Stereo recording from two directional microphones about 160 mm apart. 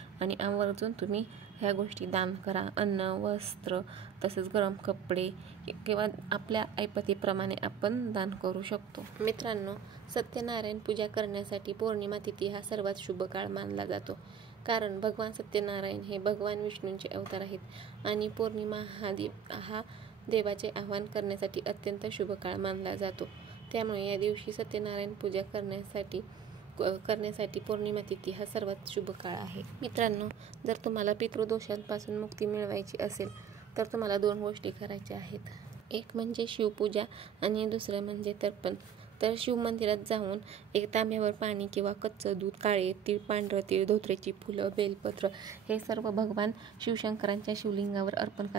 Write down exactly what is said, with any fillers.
आणि आवर्जून तुम्ही ह्या गोष्टी दान करा. अन्न, वस्त्र, तसेच गरम कपडे किंवा आपल्या ऐपतीप्रमाणे आपण दान करू शकतो. मित्रांनो, सत्यनारायण पूजा करण्यासाठी पौर्णिमा तिथी हा सर्वात शुभ काळ मानला जातो. कारण भगवान सत्यनारायण हे भगवान विष्णूंचे अवतार आहेत आणि पौर्णिमा हा दि हा देवाचे आवाहन करण्यासाठी अत्यंत शुभ काळ मानला जातो. त्यामुळे या दिवशी सत्यनारायण पूजा करण्यासाठी करण्यासाठी पौर्णिमा तिथी हा सर्वात शुभ काळ आहे. मित्रांनो, जर तुम्हाला पितृदोषांपासून मुक्ती मिळवायची असेल तर तुम्हाला दोन गोष्टी करायच्या आहेत. एक म्हणजे शिवपूजा आणि दुसरं म्हणजे तर्पण. तर शिवमंदिरात जाऊन एक तांब्यावर पाणी किंवा कच्चं दूध, काळे तीळ, पांढरं तीळ, धोत्र्याची फुलं, बेलपत्र हे सर्व भगवान शिवशंकरांच्या शिवलिंगावर अर्पण करा.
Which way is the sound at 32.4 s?
20° right (ahead or behind).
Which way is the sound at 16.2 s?
30° right (ahead or behind).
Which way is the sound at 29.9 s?
45° right (ahead or behind).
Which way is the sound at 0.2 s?
40° right (ahead or behind).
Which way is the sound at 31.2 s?
20° right (ahead or behind).